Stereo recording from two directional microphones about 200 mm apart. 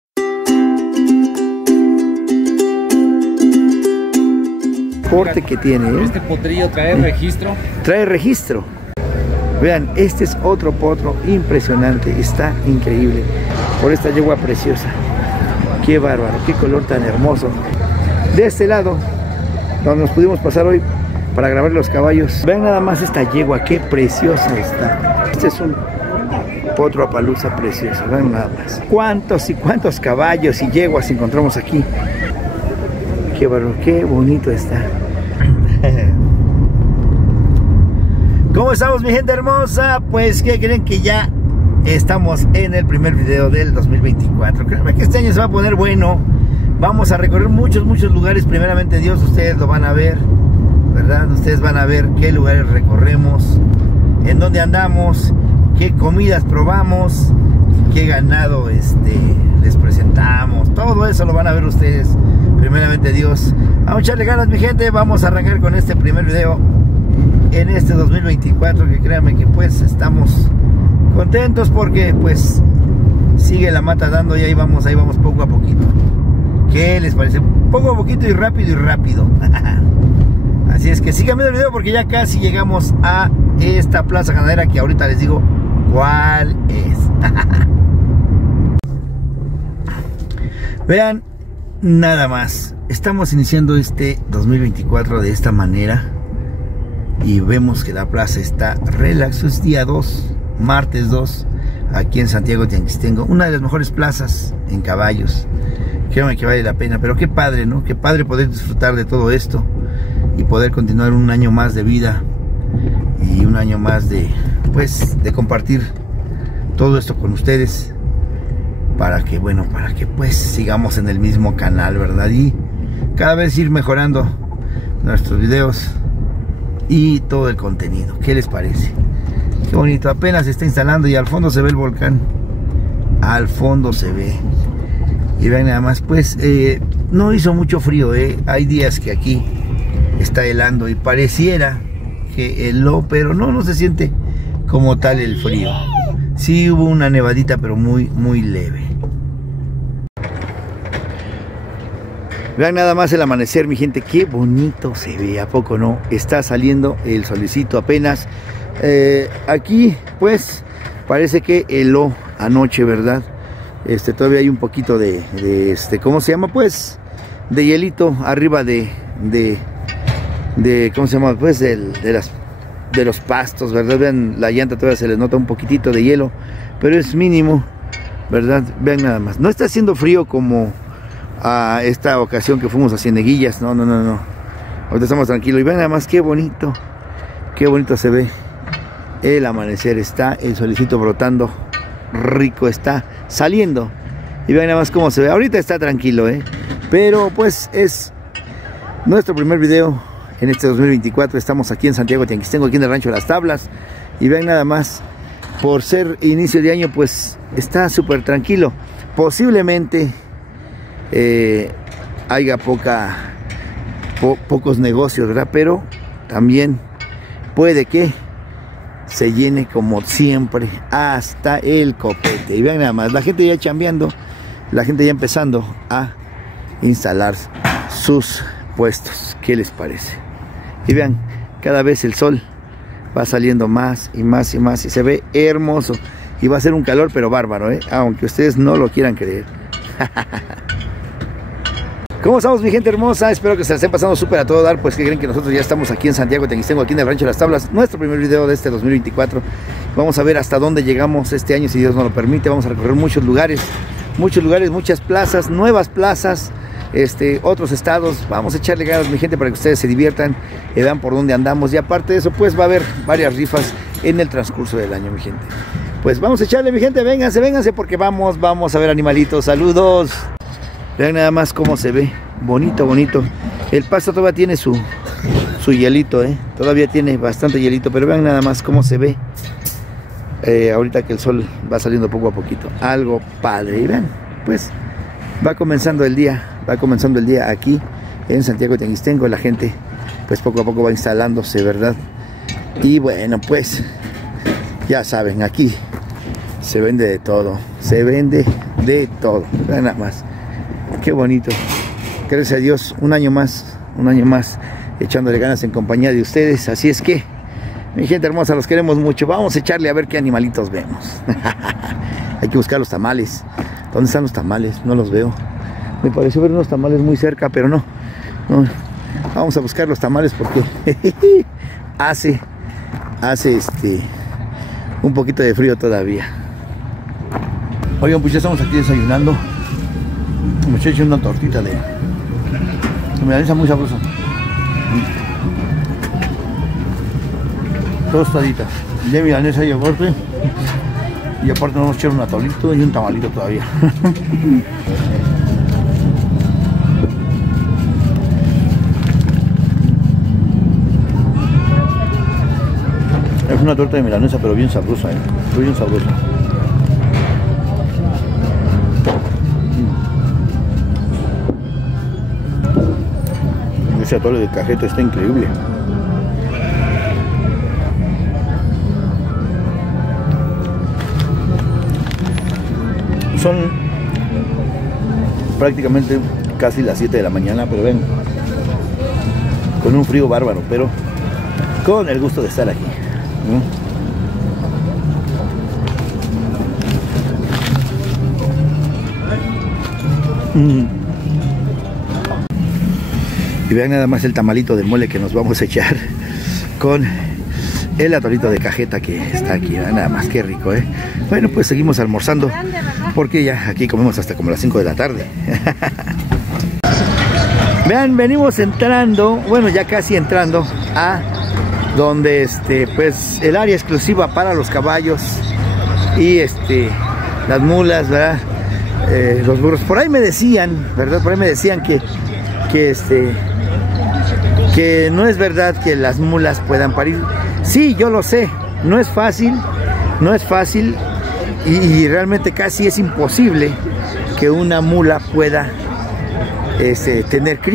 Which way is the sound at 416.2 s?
5° right (ahead or behind).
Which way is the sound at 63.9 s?
20° right (ahead or behind).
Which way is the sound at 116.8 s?
15° right (ahead or behind).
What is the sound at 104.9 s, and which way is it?
Speech, 15° right (ahead or behind).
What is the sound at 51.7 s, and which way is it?
Speech, 20° right (ahead or behind).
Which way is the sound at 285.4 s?
10° right (ahead or behind).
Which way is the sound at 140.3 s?
15° right (ahead or behind).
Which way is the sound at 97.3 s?
20° right (ahead or behind).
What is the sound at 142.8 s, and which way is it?
Speech, 15° right (ahead or behind).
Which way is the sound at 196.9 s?
15° right (ahead or behind).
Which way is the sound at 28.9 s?
Centre (ahead or behind).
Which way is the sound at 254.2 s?
Centre (ahead or behind).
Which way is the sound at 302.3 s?
15° right (ahead or behind).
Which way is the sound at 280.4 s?
Centre (ahead or behind).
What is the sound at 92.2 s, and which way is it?
Speech, 15° right (ahead or behind).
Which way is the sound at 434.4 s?
20° right (ahead or behind).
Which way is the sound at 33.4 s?
5° right (ahead or behind).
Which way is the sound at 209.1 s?
15° right (ahead or behind).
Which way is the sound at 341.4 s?
15° right (ahead or behind).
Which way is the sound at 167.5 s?
10° right (ahead or behind).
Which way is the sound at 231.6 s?
5° right (ahead or behind).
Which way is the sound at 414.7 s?
15° right (ahead or behind).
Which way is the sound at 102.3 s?
15° right (ahead or behind).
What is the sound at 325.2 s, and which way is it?
Speech, 15° right (ahead or behind).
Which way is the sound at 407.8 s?
10° right (ahead or behind).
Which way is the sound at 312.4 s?
15° right (ahead or behind).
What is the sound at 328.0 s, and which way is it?
Speech, 20° right (ahead or behind).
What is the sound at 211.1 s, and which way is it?
Speech, 10° right (ahead or behind).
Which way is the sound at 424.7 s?
15° right (ahead or behind).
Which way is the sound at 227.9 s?
15° right (ahead or behind).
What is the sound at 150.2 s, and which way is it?
Vehicle, 65° right (ahead or behind).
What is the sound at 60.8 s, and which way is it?
Speech, 20° right (ahead or behind).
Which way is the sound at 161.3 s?
5° right (ahead or behind).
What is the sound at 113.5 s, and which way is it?
Speech, 15° right (ahead or behind).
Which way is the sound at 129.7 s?
15° right (ahead or behind).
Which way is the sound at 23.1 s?
Centre (ahead or behind).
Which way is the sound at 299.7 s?
10° right (ahead or behind).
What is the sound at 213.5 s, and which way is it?
Vehicle, 65° right (ahead or behind).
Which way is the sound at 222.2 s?
30° right (ahead or behind).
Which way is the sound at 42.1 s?
25° right (ahead or behind).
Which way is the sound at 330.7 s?
20° right (ahead or behind).